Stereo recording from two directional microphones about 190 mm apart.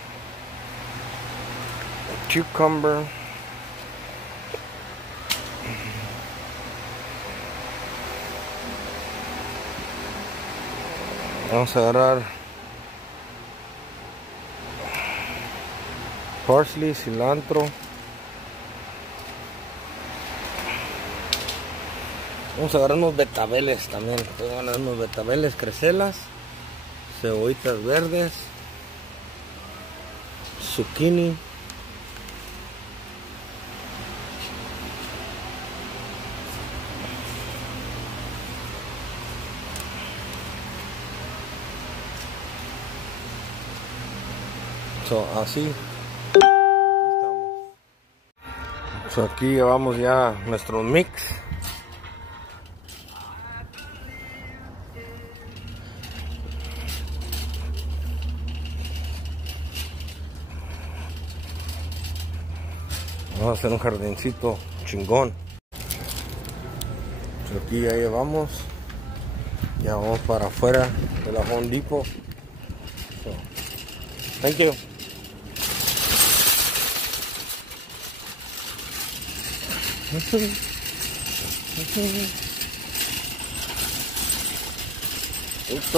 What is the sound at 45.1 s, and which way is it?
Speech, 20° right (ahead or behind).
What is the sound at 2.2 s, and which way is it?
Speech, 15° right (ahead or behind).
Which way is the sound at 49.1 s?
25° left (ahead or behind).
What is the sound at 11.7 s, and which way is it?
Speech, 25° right (ahead or behind).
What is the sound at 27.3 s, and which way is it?
Speech, 25° right (ahead or behind).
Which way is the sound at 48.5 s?
70° right (ahead or behind).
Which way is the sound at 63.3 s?
10° right (ahead or behind).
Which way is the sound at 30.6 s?
35° right (ahead or behind).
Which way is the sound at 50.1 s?
5° right (ahead or behind).